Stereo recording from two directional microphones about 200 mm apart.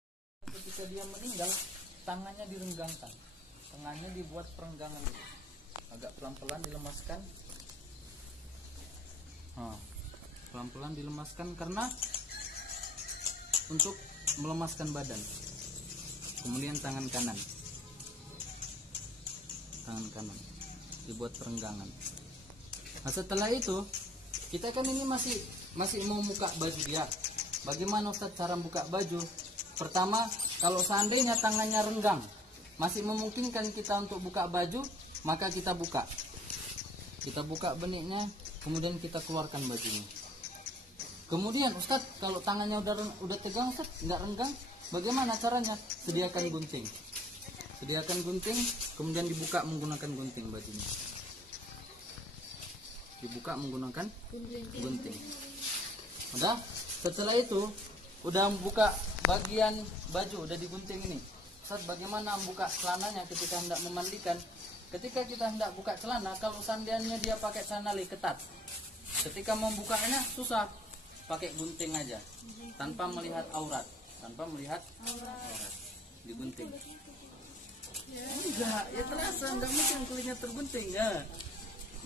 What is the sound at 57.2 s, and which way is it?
Speech, 25° right (ahead or behind).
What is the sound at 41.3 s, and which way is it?
Speech, 20° right (ahead or behind).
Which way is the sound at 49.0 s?
5° right (ahead or behind).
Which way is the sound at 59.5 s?
Centre (ahead or behind).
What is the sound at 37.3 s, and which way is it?
Speech, 25° right (ahead or behind).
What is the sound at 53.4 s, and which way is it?
Speech, 5° right (ahead or behind).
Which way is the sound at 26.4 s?
20° right (ahead or behind).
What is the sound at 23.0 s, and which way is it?
A man's voice, 15° right (ahead or behind).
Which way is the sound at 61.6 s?
15° right (ahead or behind).